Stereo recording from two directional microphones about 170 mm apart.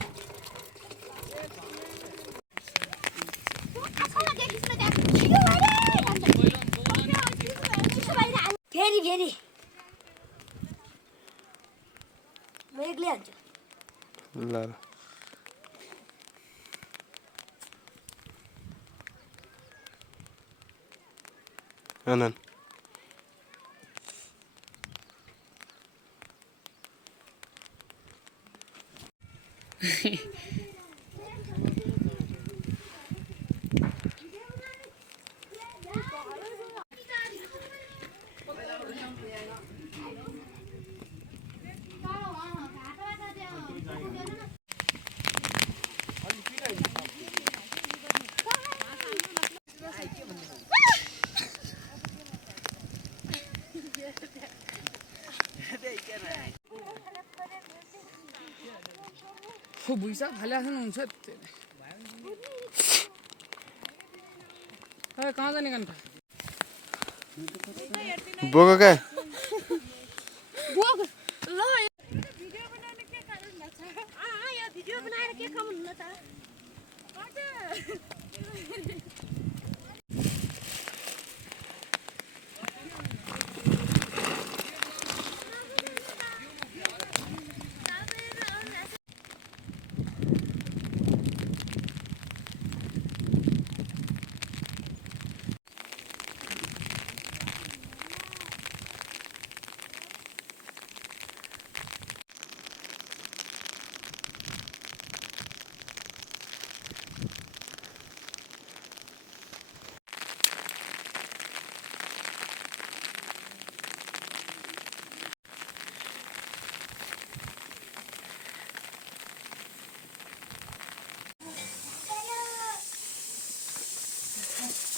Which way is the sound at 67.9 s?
30° right (ahead or behind).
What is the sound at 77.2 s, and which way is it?
Speech, 20° right (ahead or behind).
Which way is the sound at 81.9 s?
25° right (ahead or behind).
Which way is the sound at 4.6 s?
30° right (ahead or behind).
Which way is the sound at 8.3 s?
20° right (ahead or behind).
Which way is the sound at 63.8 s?
25° left (ahead or behind).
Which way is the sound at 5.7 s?
45° right (ahead or behind).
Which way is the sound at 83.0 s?
50° left (ahead or behind).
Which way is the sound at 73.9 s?
15° right (ahead or behind).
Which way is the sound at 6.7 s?
50° right (ahead or behind).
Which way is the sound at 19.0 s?
20° right (ahead or behind).